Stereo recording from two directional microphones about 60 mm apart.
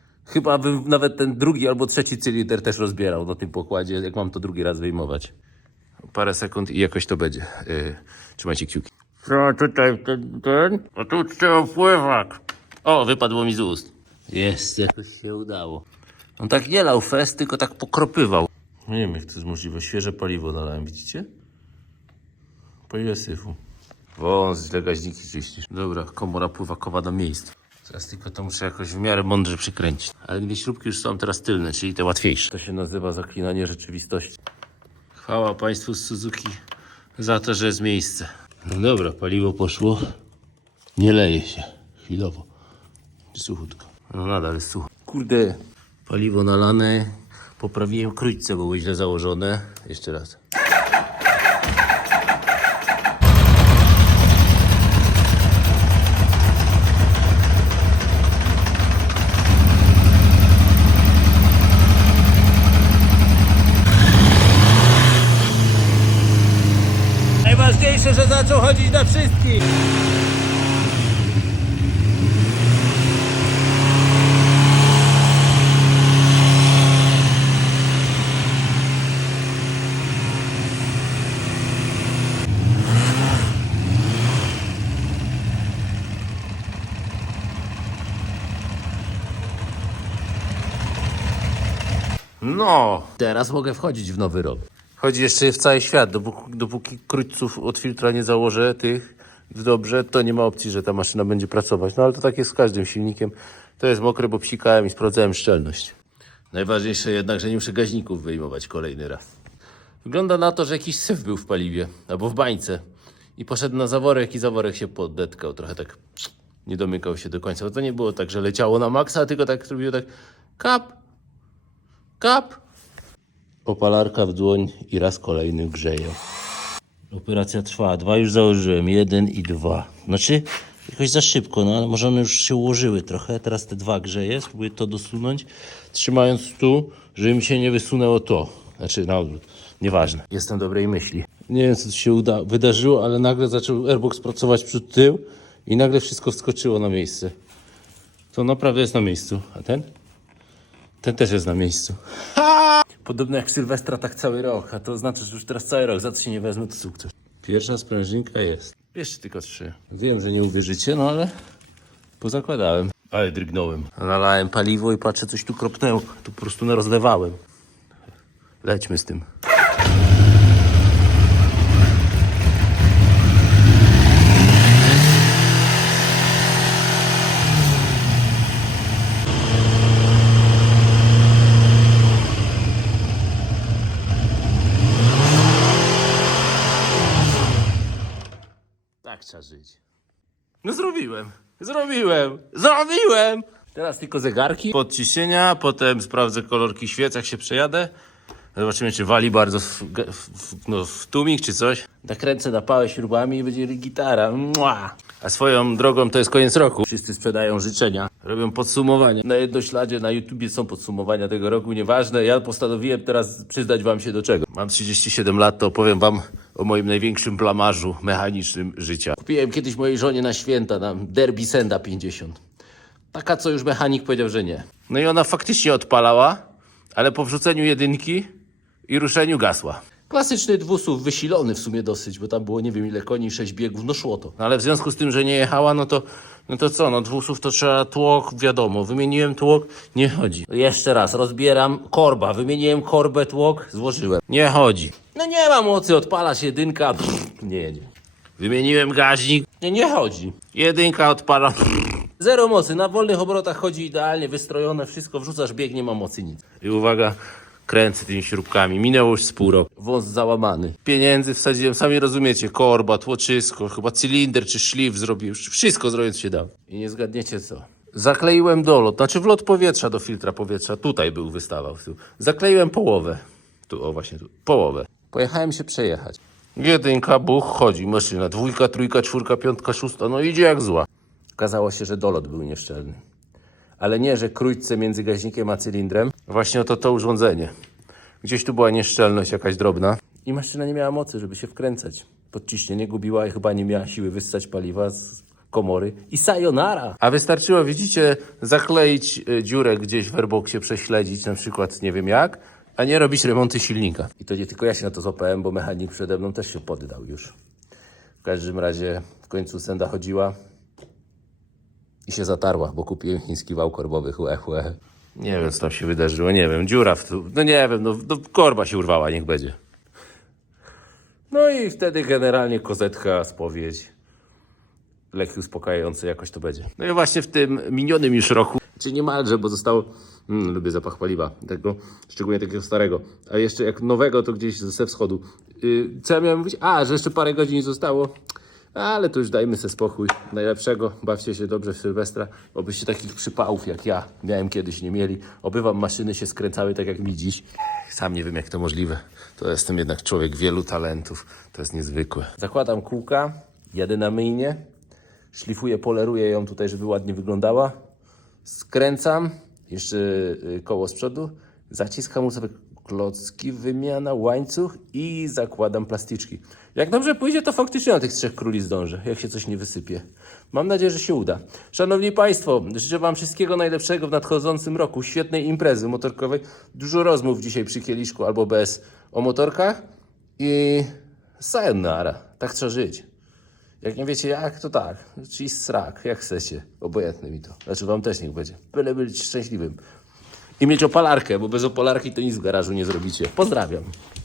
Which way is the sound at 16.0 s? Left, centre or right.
Left.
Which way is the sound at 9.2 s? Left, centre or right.
Right.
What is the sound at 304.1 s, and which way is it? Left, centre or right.
Speech, right.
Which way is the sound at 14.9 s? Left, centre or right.
Right.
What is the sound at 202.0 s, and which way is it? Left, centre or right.
Speech, centre.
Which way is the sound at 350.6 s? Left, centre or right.
Left.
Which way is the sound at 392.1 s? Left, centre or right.
Right.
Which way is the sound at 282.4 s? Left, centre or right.
Right.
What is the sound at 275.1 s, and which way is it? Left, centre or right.
Speech, right.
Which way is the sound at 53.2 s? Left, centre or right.
Centre.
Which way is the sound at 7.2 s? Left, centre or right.
Left.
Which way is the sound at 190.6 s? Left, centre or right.
Left.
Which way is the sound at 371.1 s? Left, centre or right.
Right.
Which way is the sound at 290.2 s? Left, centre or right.
Right.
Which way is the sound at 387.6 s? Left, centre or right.
Right.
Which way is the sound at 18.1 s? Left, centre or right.
Left.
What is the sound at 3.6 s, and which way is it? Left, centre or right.
Speech, right.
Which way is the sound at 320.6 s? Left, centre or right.
Right.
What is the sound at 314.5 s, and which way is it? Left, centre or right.
Speech, right.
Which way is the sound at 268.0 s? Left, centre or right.
Left.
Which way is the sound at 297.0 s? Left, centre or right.
Left.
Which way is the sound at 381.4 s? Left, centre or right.
Right.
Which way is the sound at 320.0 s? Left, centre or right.
Centre.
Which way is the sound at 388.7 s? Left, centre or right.
Right.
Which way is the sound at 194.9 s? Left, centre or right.
Left.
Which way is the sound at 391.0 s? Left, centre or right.
Centre.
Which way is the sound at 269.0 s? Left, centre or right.
Centre.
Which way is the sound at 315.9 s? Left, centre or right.
Left.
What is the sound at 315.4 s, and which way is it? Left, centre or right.
Speech, centre.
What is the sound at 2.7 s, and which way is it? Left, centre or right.
A man's voice, right.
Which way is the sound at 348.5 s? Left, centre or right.
Left.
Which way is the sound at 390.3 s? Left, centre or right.
Right.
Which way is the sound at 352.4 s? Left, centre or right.
Right.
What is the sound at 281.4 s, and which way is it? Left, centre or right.
Speech, right.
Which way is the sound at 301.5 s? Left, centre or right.
Left.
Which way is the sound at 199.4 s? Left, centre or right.
Left.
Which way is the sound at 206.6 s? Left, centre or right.
Right.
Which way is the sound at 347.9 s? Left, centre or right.
Left.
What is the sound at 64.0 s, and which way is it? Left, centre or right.
Vehicle, left.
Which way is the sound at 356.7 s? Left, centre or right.
Right.